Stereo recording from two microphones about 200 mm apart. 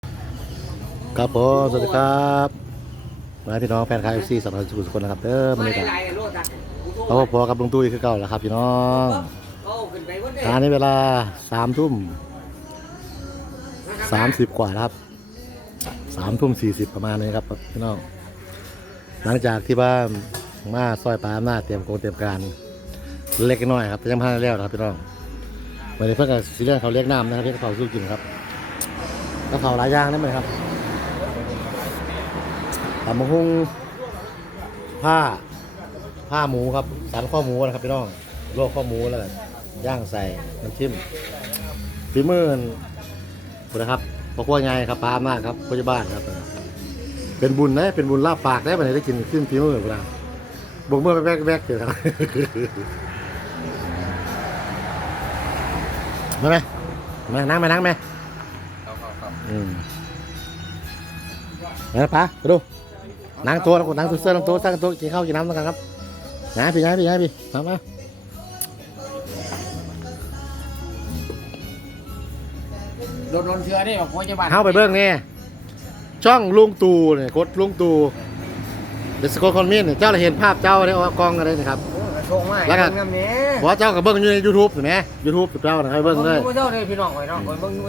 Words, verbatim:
ครับผมสวัสดีครับมาพี่น้องแฟนคลับ เอฟ ซี สำหรับทุกคนนะครับเด้อมาเลยกันเราพอกับลุงตุ้ยคือเก่าแล้วครับพี่น้องทานในเวลาสามทุ่มสามสิบกว่าครับสามทุ่มสี่สิบประมาณนี้ครับพี่น้องหลังจากที่บ้านมาซอยปลาหน้าเตรียมโกงเตรียมการเล็กน้อยครับยังพันแล้วครับพี่น้องวันนี้เพื่อนกับซีเรียสเขาเรียกน้ำนะครับเรียกเขาสู้กินครับแล้วเขาหลายอย่างนั่นไหมครับตำมะฮุ่งผ้าผ้าหมูครับสันข้อหมูนะครับพี่น้องลวกข้อหมูแล้วกันย่างใส่น้ำจิ้มฝีมือนะครับพอขั้วไงครับปลามากครับพ่อบ้านครับเป็นบุญนะเป็นบุญลาบปากได้ไปไหนได้กินขึ้นฝีมือเวลาบกเมื่อไปแบกแบกเกิดครับมาไหมมานั่งไหมนั่งไหมอืมนะป้าไปดูนั่งตัวแล้วกดนั่งตัวเสื้อนั่งตัวตั้งตัวกินข้าวกินน้ำกันครับนะพี่นะพี่นะพี่มามาโดนโดนเชื้อนี่บอกว่าจะบ้านเข้าไปเบิ้งนี่ช่องลุงตู่เนี่ยกดลุงตู่เดสโกคอนมินเนี่ยเจ้าเราเห็นภาพเจ้าได้ออกกล้องอะไรนะครับแล้วก็เพราะเจ้ากับเบิ้งอยู่ในยูทูบเห็นไหมยูทูบเจ้าเนี่ยให้เบิ้งเลยเจ้าเลยพี่น้องไว้น้องเบิ้ง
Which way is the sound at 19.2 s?
5° left (ahead or behind).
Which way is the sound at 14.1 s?
10° left (ahead or behind).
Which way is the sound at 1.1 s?
Centre (ahead or behind).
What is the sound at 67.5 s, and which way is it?
Speech, 30° left (ahead or behind).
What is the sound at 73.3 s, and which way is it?
Speech, 50° left (ahead or behind).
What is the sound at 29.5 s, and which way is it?
Speech, 15° left (ahead or behind).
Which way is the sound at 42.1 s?
10° left (ahead or behind).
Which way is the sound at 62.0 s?
10° right (ahead or behind).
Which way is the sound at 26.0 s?
25° left (ahead or behind).